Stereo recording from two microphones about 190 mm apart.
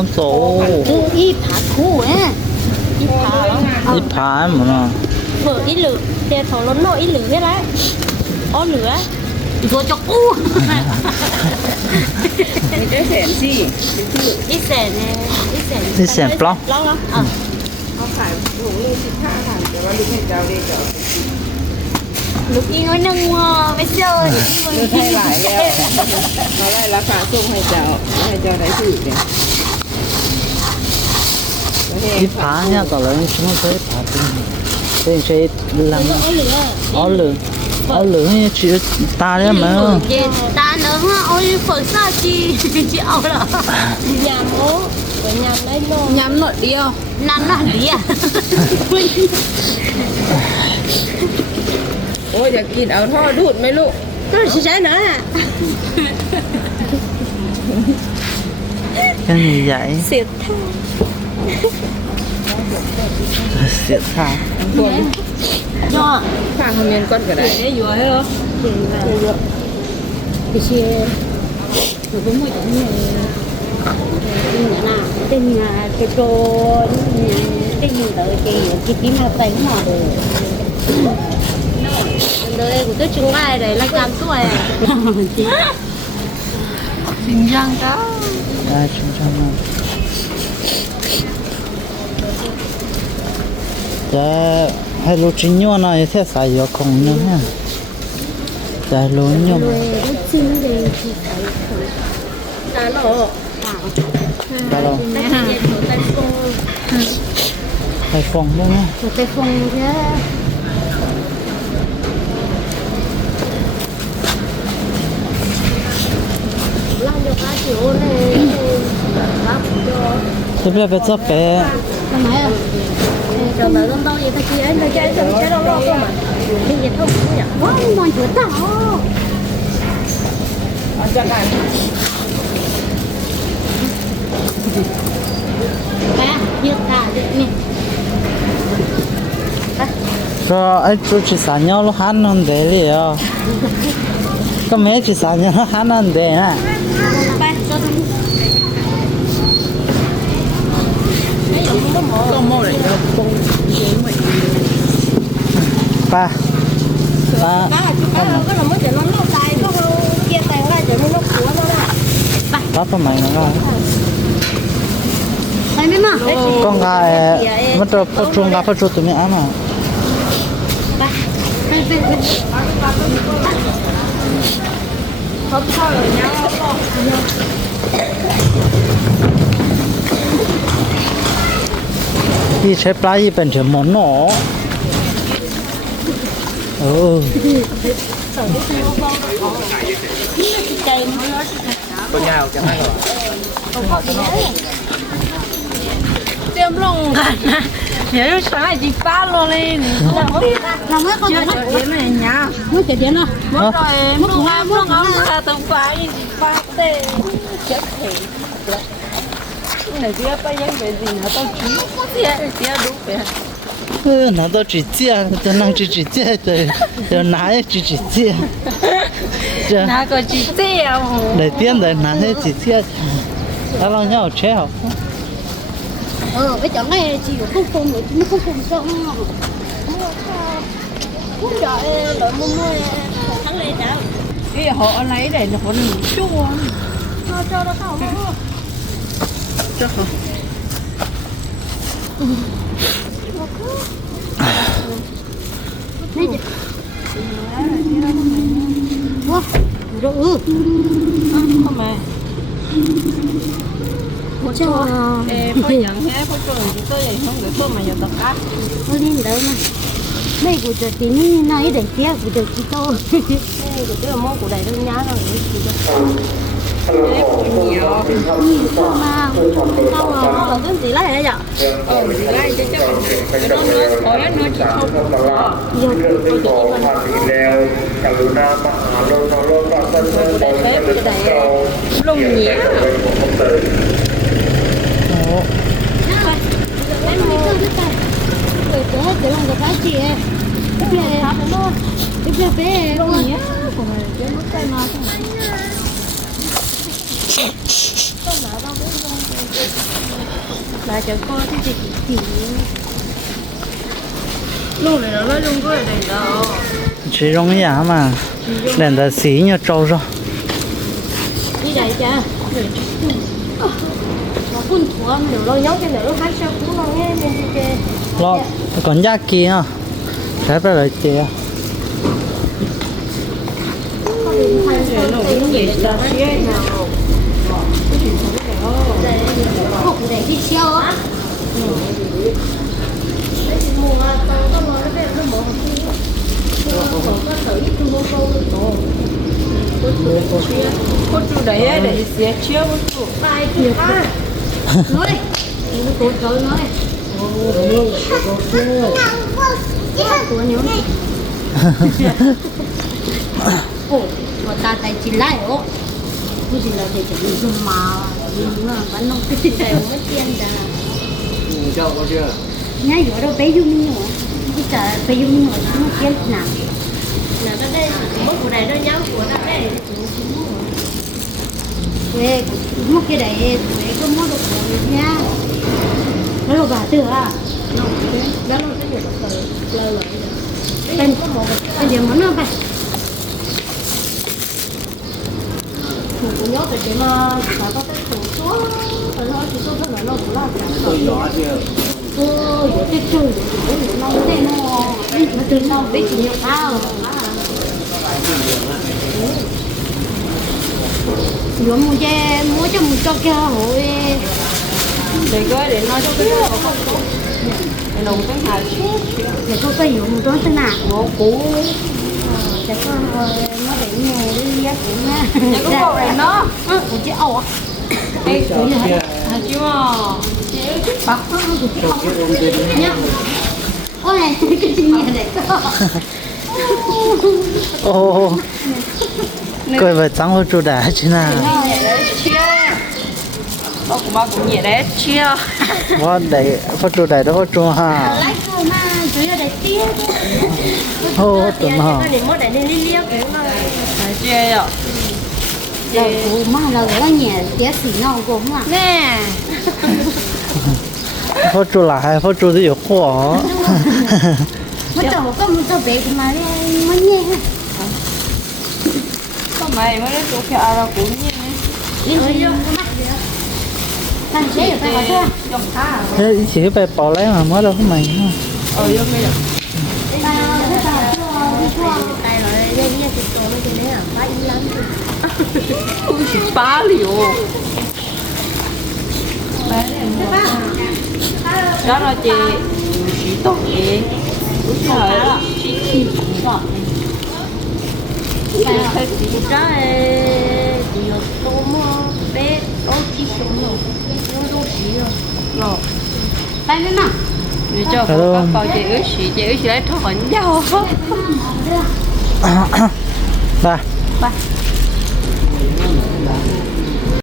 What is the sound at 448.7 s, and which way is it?
Speech, 5° right (ahead or behind).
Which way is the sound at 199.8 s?
25° left (ahead or behind).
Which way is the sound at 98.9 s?
25° left (ahead or behind).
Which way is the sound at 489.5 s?
60° left (ahead or behind).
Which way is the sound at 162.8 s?
25° left (ahead or behind).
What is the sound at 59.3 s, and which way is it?
Speech, 30° right (ahead or behind).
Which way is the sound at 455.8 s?
15° left (ahead or behind).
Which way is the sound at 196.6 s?
Centre (ahead or behind).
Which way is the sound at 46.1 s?
20° right (ahead or behind).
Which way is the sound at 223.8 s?
35° right (ahead or behind).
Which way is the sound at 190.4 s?
35° left (ahead or behind).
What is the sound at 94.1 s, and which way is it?
Speech, 35° left (ahead or behind).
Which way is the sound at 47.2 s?
5° right (ahead or behind).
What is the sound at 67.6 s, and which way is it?
Speech, 25° left (ahead or behind).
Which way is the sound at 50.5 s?
25° left (ahead or behind).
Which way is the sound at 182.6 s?
15° left (ahead or behind).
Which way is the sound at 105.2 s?
10° right (ahead or behind).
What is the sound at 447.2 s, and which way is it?
Speech, 20° left (ahead or behind).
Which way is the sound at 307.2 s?
5° left (ahead or behind).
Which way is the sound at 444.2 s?
Centre (ahead or behind).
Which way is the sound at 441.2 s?
20° left (ahead or behind).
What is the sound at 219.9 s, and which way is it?
Speech, centre (ahead or behind).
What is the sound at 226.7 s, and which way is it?
Speech, 25° right (ahead or behind).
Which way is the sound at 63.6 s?
10° left (ahead or behind).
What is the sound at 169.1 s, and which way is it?
Speech, 35° left (ahead or behind).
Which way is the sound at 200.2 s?
10° left (ahead or behind).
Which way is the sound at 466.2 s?
20° left (ahead or behind).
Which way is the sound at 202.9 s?
25° left (ahead or behind).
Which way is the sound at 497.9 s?
5° left (ahead or behind).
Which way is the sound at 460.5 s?
5° right (ahead or behind).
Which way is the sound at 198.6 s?
15° right (ahead or behind).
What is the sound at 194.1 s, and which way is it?
Speech, 40° left (ahead or behind).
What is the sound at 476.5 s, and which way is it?
Speech, 5° right (ahead or behind).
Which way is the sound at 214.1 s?
35° right (ahead or behind).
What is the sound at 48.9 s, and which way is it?
Speech, 5° left (ahead or behind).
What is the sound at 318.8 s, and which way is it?
Speech, 25° left (ahead or behind).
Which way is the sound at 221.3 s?
35° right (ahead or behind).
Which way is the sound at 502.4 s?
15° left (ahead or behind).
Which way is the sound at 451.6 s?
15° left (ahead or behind).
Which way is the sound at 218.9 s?
10° left (ahead or behind).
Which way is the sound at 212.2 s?
Centre (ahead or behind).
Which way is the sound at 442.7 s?
75° left (ahead or behind).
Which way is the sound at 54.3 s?
60° right (ahead or behind).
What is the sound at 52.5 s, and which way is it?
Speech, 75° left (ahead or behind).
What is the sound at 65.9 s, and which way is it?
Speech, 20° right (ahead or behind).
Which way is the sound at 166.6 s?
15° left (ahead or behind).